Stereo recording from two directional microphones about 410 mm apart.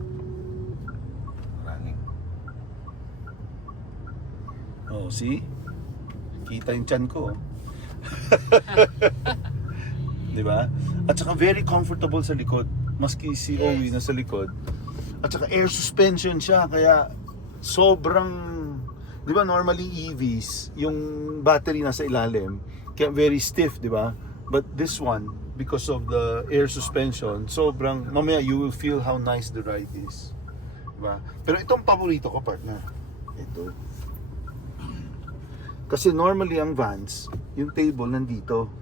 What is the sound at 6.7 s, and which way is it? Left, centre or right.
Speech, centre.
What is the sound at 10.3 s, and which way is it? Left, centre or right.
Speech, centre.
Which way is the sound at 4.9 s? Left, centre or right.
Centre.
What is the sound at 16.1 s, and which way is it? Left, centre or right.
Speech, centre.